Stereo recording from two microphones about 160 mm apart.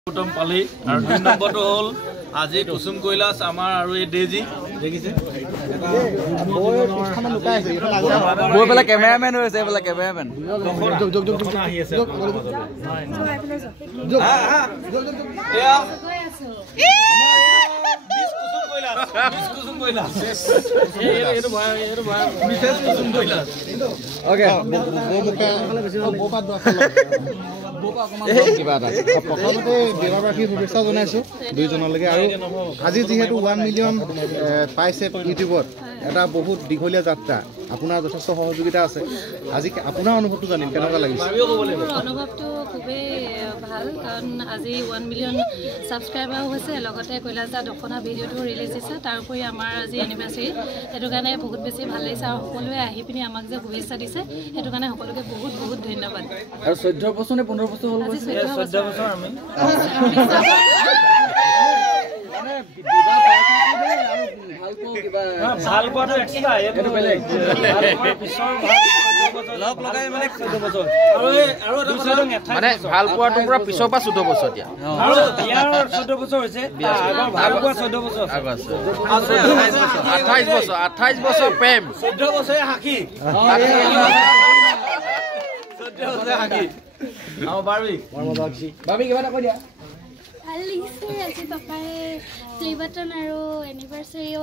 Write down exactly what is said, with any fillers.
উত্তম পালি আৰু দুই নম্বৰটো হ'ল আজি কুসুম কৈলাশ আমাৰ আৰু এই ডেজি দেখিছে বৈ পেলা ক্যামেৰাম্যান হৈছে পেলা ক্যামেৰাম্যান জগ জগ জগ জগ আহি আছে হা হা এয়া মিস কুসুম কৈলাশ মিস কুসুম কৈলাশ এটো ভাই এটো ভাই মিসেস কুসুম কৈলাশ ওকে বো মুখে বোপাত কিবা এটা প্ৰথমতে বিবাহবাৰ্ষিকী শুভেচ্ছা জনাইছো দুইজনলৈকে আৰু আজি যেহেতু ওৱান মিলিয়ন পাইছে ইউটিউবত এটা বহুত দীঘলীয়া যাত্ৰা আপোনাৰ যথেষ্ট সহযোগিতা আছে আজি আপোনাৰ অনুভৱটো জানিম কেনেকুৱা লাগিছে অনুভৱটো খুবেই ভাল কাৰণ আজি ওৱান মিলিয়ন সাবস্ক্ৰাইবাৰ হৈছে লগতে কৈলাশ দা দখনা ভিডিঅ'টো ৰিলিজ হৈছে তাৰ উপৰি আমাৰ আজি এনিভাৰ্চাৰী সেইটো কাৰণে বহুত বেছি ভাল লাগিছে আৰু সকলোৱে আহি পিনি আমাক যে শুভেচ্ছা দিছে সেইটো কাৰণে সকলোকে বহুত বহুত ধন্যবাদ আৰু চৈধ্য বছৰ নে পোন্ধৰ বছৰ হ'ল চৈধ্য বছৰ আমি মানে বিবাহ ভাল পাটো এক্সট্ৰা এটো বেলেগ পিছৰ লগ লগাই মানে চৈধ্য বছৰ আৰু আৰু এটা কথা মানে ভাল পোৱাটো পুৰা পিছৰ পা চৈধ্য বছৰ দিয়া আৰু ইয়াৰ চৈধ্য বছৰ হৈছে আগৰ ভাল পোৱা চৈধ্য বছৰ আগৰ আছে আঠাইশ বছৰ আঠাইশ বছৰ প্ৰেম চৈধ্য বছৰ হাকি চৈধ্য বছৰ হাকি আও বাৰবি মৰমদাক্ষী বাবি কিবা এটা কৈ দিয়া ভাল লাগিছে আজি পাপাই প্লে বাটন আৰু এনিভাৰ্সাৰী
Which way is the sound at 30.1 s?
70° right (ahead or behind).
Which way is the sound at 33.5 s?
55° right (ahead or behind).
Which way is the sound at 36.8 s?
60° right (ahead or behind).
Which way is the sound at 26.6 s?
15° left (ahead or behind).